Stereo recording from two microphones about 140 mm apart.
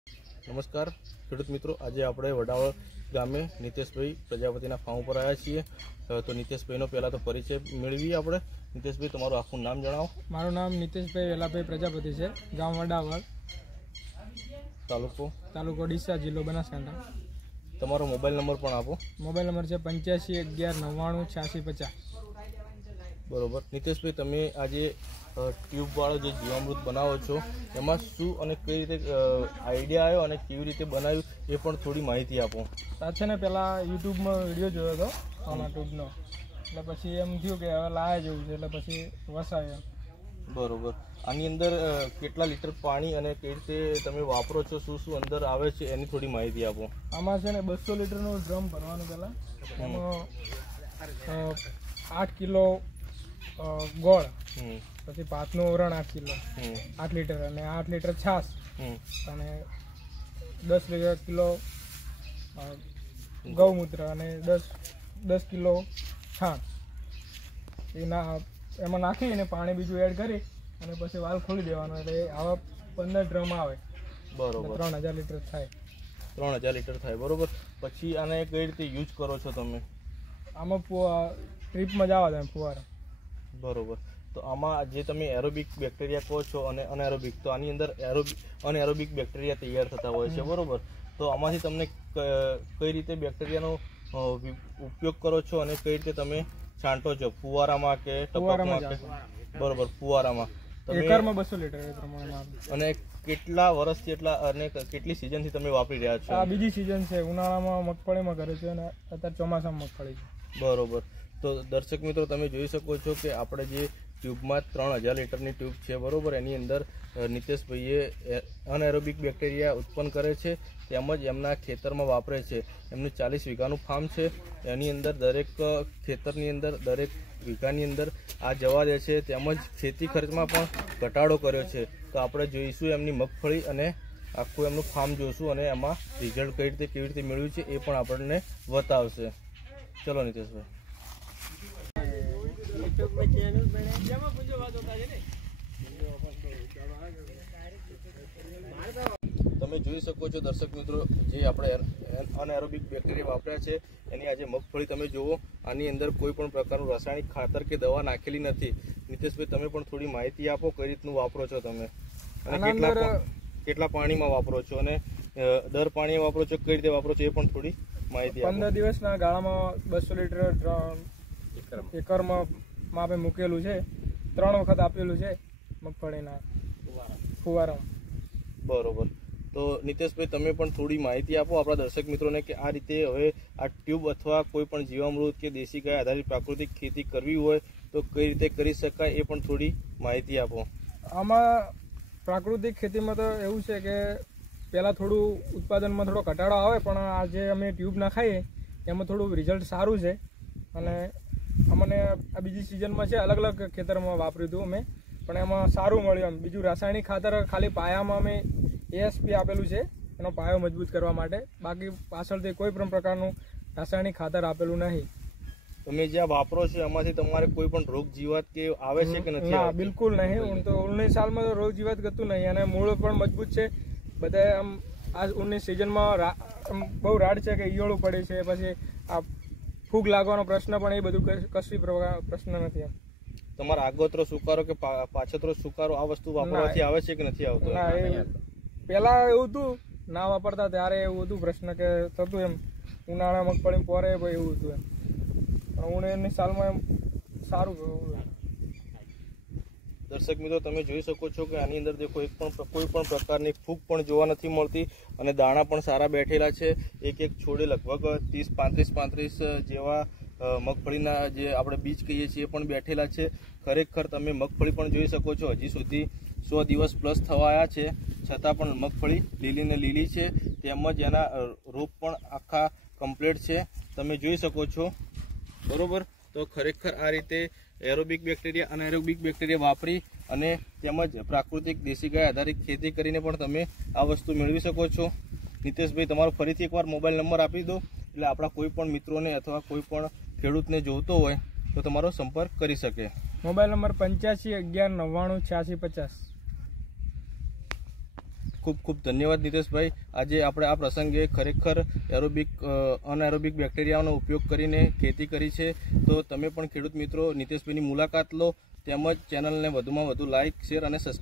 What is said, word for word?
नमस्कार ખેડૂત મિત્રો, આજે આપણે વડાવળ ગામે નીતેશભાઈ પ્રજાપતિના ફાર્મ પર આવ્યા છીએ। તો નીતેશભાઈનો પહેલાં તો પરિચય મેળવીએ આપણે। નીતેશભાઈ, તમારું આખું નામ જણાવો। મારું નામ નીતેશભાઈ વેલાભાઈ પ્રજાપતિ છે, ગામ વડાવળ, તાલુકો તાલુકો ડીસા, જિલ્લો બનાસકાંઠા। તમારો મોબાઈલ નંબર પણ આપો। મોબાઈલ નંબર છે પંચ્યાસી અગિયાર નવ્વાણું છ્યાસી પચાસ। બરોબર। નીતેશભાઈ, તમે આજે ટ્યુબવાળો જે જીવામૃત બનાવો છો એમાં શું અને કઈ રીતે આઈડિયા આવ્યો અને કેવી રીતે બનાવ્યું એ પણ થોડી માહિતી આપો। આ છે ને પહેલાં યુટ્યુબમાં વિડીયો જોયો હતો આના ટ્યુબનો, એટલે પછી એમ થયું કે હવે લાયા જેવું છે, એટલે પછી વસાવ્યો। બરોબર। આની અંદર કેટલા લીટર પાણી અને કઈ રીતે તમે વાપરો છો, શું શું અંદર આવે છે એની થોડી માહિતી આપો। આમાં છે ને બસો લીટરનું ડ્રમ ભરવાનું, પહેલાં એમાં આઠ કિલો ગોળ, પછી ભાતનું ઓરણ આઠ કિલો આઠ લીટર અને આઠ લીટર છાશ અને દસ લીટર કિલો ગૌમૂત્ર અને દસ દસ કિલો છાણ એના એમાં નાખી અને પાણી બીજું એડ કરી અને પછી વાલ ખોલી દેવાનો, એટલે આવા પંદર ડ્રમ આવે। બરોબર। ત્રણ હજાર લીટર થાય ત્રણ હજાર લીટર થાય બરોબર। પછી આને કઈ રીતે યુઝ કરો છો તમે? આમાં ટ્રીપમાં જ આવે ફુવારા। બરોબર। તો આમાં જે તમે એરોબિક બેક્ટેરિયા કહો છો અને અનએરોબિક, તો આની અંદર એરોબિક અનએરોબિક બેક્ટેરિયા તૈયાર થતા હોય છે, બરોબર। તો આમાંથી તમને કઈ રીતે બેક્ટેરિયાનો ઉપયોગ કરો છો અને કઈ રીતે તમે છાંટો છો, ફુવારામાં કે ટપકમાં કે? બરોબર, ફુવારામાં એકરમાં બસો લીટર એ પ્રમાણમાં। અને કેટલા વર્ષથી એટલા અને કેટલી સિઝનથી તમે વાપરી રહ્યા છો? આ બીજી સિઝન છે, ઉનાળામાં મગફળીમાં કરે છે અને અત્યારે ચોમાસામાં મગફળી છે। બરોબર। તો દર્શક મિત્રો, તમે જોઈ શકો છો કે આપણે જે ટ્યુબમાં ત્રણ હજાર લીટરની ટ્યુબ છે, બરોબર, એની અંદર નીતેશભાઈએ અનએરોબિક બેક્ટેરિયા ઉત્પન્ન કરે છે, તેમજ એમના ખેતરમાં વાપરે છે। એમનું ચાલીસ વીઘાનું ફાર્મ છે, એની અંદર દરેક ખેતરની અંદર દરેક વીઘાની અંદર આ જવા દે છે, તેમજ ખેતી ખર્ચમાં પણ ઘટાડો કર્યો છે। તો આપણે જોઈશું એમની મગફળી અને આખું એમનું ફાર્મ જોઈશું અને એમાં રિઝલ્ટ કઈ રીતે કેવી રીતે મેળવ્યું છે એ પણ આપણને બતાવશે। ચલો નીતેશભાઈ। તમે જોઈ શકો છો દર્શક મિત્રો, જે આપણે અનએરોબિક બેક્ટેરિયા વાપર્યા છે એની આજે મગફળી તમે જુઓ, આની અંદર કોઈ પણ પ્રકારનું રાસાયણિક ખાતર કે દવા નાખેલી નથી। નીતેશભાઈ, તમે પણ થોડી માહિતી આપો, કઈ રીતનું વાપરો છો તમે અને કેટલા કેટલા પાણીમાં વાપરો છો અને દર પાણી વાપરો છો, કઈ રીતે વાપરો છો એ પણ થોડી માહિતી આપો। પંદર દિવસના ગાળામાં બસો લીટર એકરમાં માપે મૂકેલું છે, ત્રણ વખત આપેલું છે મગફળીના ફુવારામાં. બરોબર. તો નીતેશભાઈ તમે પણ થોડી માહિતી આપો આપણા દર્શક મિત્રોને કે આ રીતે હવે આ ટ્યુબ અથવા કોઈ પણ જીવામૃત કે દેશી ગાય આધારિત પ્રાકૃતિક ખેતી કરવી હોય તો કઈ રીતે કરી શકાય એ પણ થોડી માહિતી આપો. આમાં પ્રાકૃતિક ખેતીમાં તો એવું છે કે પહેલાં થોડું ઉત્પાદનમાં થોડો ઘટાડો આવે, પણ આ જે અમે ટ્યુબ નાખાઈએ એમાં થોડું રિઝલ્ટ સારું છે. અને અમને આ બીજી સિઝનમાં છે અલગ અલગ ખેતરમાં વાપર્યું હતું અમે, પણ એમાં સારું મળ્યું. એમ બીજું રાસાયણિક ખાતર ખાલી પાયામાં અમે એએસપી આપેલું છે એનો પાયો મજબૂત કરવા માટે, બાકી પાછળથી કોઈ પણ પ્રકારનું રાસાયણિક ખાતર આપેલું નહીં. તમે જ્યાં વાપરો છો એમાંથી તમારે કોઈ પણ રોગ જીવાત કે આવે છે કે નથી? ના, બિલકુલ નહીં. હું તો ઓગણીસ સાલમાં રોગ જીવાત કરતું નહીં, અને મૂળ પણ મજબૂત છે. બધા આમ આ ઓગણીસ સિઝનમાં બહુ રાડ છે કે ઈયળું પડે છે, પછી આ ફૂગ લાગવાનો પ્રશ્ન પણ એ બધું કશી પ્રશ્ન નથી. એમ તમારા આગોતરો સુકારો કે પાછોતરો સુકારો આ વસ્તુ વાપરવાથી આવે છે કે નથી આવતો? ના, એ પહેલા એવું હતું ના વાપરતા ત્યારે એવું હતું પ્રશ્ન કે થતું એમ ઉનાળા મગફળી પોરે એવું હતું એમ, પણ ઉનાળાની સાલમાં એમ સારું. દર્શક મિત્રો તમે જોઈ શકો છો કે આની અંદર દેખો એક પણ કોઈ પણ પ્રકારની ફૂગ પણ જોવા નથી મળતી, અને દાણા પણ સારા બેઠેલા છે. એક એક છોડે લગભગ ત્રીસ પાંત્રીસ પાંત્રીસ જેવા મગફળીના જે આપણે બીજ કહીએ છીએ એ પણ બેઠેલા છે. ખરેખર તમે મગફળી પણ જોઈ શકો છો હજી સુધી સો દિવસ પ્લસ થવા આવ્યા છે, છતાં પણ મગફળી લીલી ને લીલી છે, તેમજ એના રોપ પણ આખા કમ્પ્લીટ છે તમે જોઈ શકો છો. બરોબર. તો ખરેખર આ રીતે એરોબિક બેક્ટેરિયા અને એરોબિક બેક્ટેરિયા વાપરી અને તેમજ પ્રાકૃતિક દેશી ગાય આધારિત ખેતી કરીને પણ તમે આ વસ્તુ મેળવી શકો છો. નીતેશભાઈ તમારો ફરીથી એકવાર મોબાઈલ નંબર આપી દો, એટલે આપણા કોઈ પણ મિત્રોને અથવા કોઈ પણ ખેડૂતને જોઈતો હોય તો તમારો સંપર્ક કરી શકે. મોબાઈલ નંબર પંચ્યાસી અગિયાર નવ્વાણું છ્યાસી પચાસ. ખૂબ ખૂબ ધન્યવાદ નીતેશભાઈ. આજે આપણે આ પ્રસંગે ખરેખર એરોબિક અનએરોબિક બેક્ટેરિયાનો ઉપયોગ કરીને ખેતી કરી છે. તો તમે પણ ખેડૂત મિત્રો નીતેશભાઈની મુલાકાત લો, તેમજ ચેનલને વધુમાં વધુ લાઇક, શેર અને સબસ્ક્રાઈબ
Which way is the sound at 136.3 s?
90° left.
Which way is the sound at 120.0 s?
65° left (ahead or behind).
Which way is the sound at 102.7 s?
90° left.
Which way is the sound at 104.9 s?
65° left (ahead or behind).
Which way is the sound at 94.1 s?
15° left (ahead or behind).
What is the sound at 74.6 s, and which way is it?
Speech, 15° left (ahead or behind).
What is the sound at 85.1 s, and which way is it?
Speech, 75° left (ahead or behind).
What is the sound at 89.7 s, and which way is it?
A man's voice, 20° left (ahead or behind).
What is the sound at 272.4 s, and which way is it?
Speech, 65° left (ahead or behind).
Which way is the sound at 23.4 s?
25° left (ahead or behind).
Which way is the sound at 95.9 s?
70° left (ahead or behind).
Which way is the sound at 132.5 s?
75° left (ahead or behind).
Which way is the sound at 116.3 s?
75° left (ahead or behind).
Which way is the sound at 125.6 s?
75° left (ahead or behind).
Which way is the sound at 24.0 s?
25° left (ahead or behind).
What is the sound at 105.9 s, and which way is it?
Speech, 80° left.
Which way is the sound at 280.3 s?
80° left.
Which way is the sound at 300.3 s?
90° left.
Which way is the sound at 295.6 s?
15° right (ahead or behind).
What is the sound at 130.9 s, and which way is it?
Speech, 85° left.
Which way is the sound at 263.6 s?
70° left (ahead or behind).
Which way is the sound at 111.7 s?
75° left (ahead or behind).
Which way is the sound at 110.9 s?
25° left (ahead or behind).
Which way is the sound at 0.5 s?
25° left (ahead or behind).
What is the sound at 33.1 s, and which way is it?
Speech, 10° right (ahead or behind).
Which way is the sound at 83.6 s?
20° left (ahead or behind).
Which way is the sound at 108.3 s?
10° right (ahead or behind).